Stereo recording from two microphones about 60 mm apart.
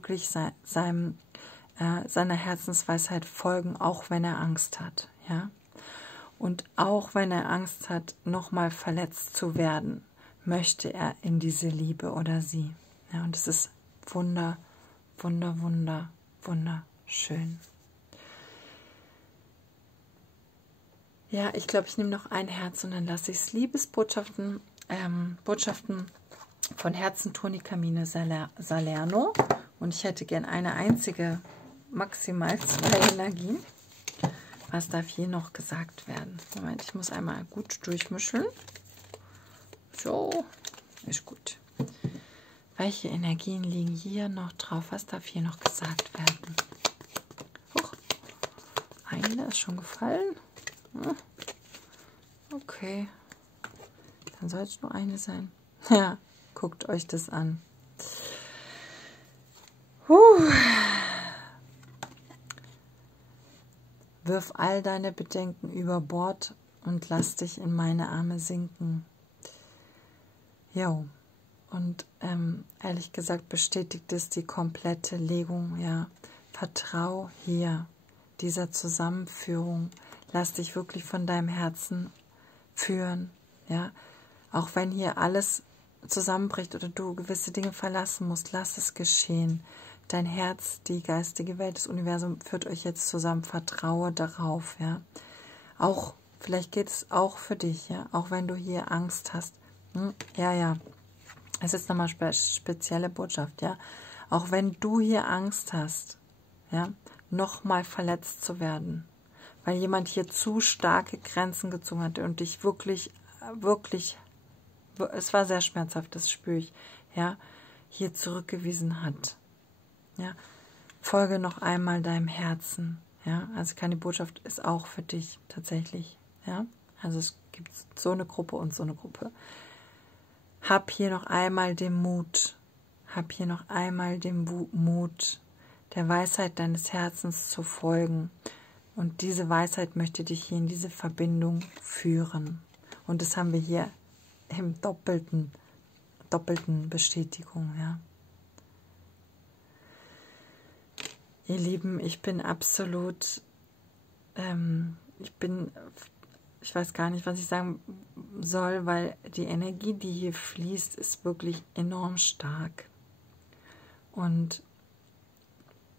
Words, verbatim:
wirklich se seinem, äh, seiner Herzensweisheit folgen, auch wenn er Angst hat. Ja? Und auch wenn er Angst hat, nochmal verletzt zu werden, möchte er in diese Liebe oder sie. Ja, und es ist wunder, wunder, wunder, wunderschön. Ja, ich glaube, ich nehme noch ein Herz und dann lasse ich es. Liebesbotschaften, ähm, Botschaften von Herzen Toni Camine Salerno. Und ich hätte gern eine einzige, maximal zwei Energien. Was darf hier noch gesagt werden? Moment, ich muss einmal gut durchmischen. So, ist gut. Welche Energien liegen hier noch drauf? Was darf hier noch gesagt werden? Huch, eine ist schon gefallen. Okay, dann soll es nur eine sein. Ja, guckt euch das an. Huh. Wirf all deine Bedenken über Bord und lass dich in meine Arme sinken. Jo, und ähm, ehrlich gesagt bestätigt es die komplette Legung. Ja, vertrau hier dieser Zusammenführung. Lass dich wirklich von deinem Herzen führen, ja. Auch wenn hier alles zusammenbricht oder du gewisse Dinge verlassen musst, lass es geschehen. Dein Herz, die geistige Welt, das Universum führt euch jetzt zusammen. Vertraue darauf, ja. Auch, vielleicht geht es auch für dich, ja. Auch wenn du hier Angst hast. Hm? Ja, ja. Es ist nochmal spe spezielle Botschaft, ja. Auch wenn du hier Angst hast, ja, nochmal verletzt zu werden, weil jemand hier zu starke Grenzen gezogen hat und dich wirklich, wirklich, es war sehr schmerzhaft, das spüre ich, ja, hier zurückgewiesen hat. Ja, folge noch einmal deinem Herzen, ja, also keine Botschaft ist auch für dich tatsächlich, ja, also es gibt so eine Gruppe und so eine Gruppe. Hab hier noch einmal den Mut, hab hier noch einmal den Mut, der Weisheit deines Herzens zu folgen. Und diese Weisheit möchte dich hier in diese Verbindung führen. Und das haben wir hier im doppelten, doppelten Bestätigung. Ja. Ihr Lieben, ich bin absolut, ähm, ich bin, ich weiß gar nicht, was ich sagen soll, weil die Energie, die hier fließt, ist wirklich enorm stark. Und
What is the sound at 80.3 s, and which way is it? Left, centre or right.
A woman's voice, left.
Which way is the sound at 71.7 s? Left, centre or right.
Left.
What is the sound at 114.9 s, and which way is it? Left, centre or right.
Speech, left.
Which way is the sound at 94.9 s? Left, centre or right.
Left.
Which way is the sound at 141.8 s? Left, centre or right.
Left.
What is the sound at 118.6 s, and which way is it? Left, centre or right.
A woman's voice, left.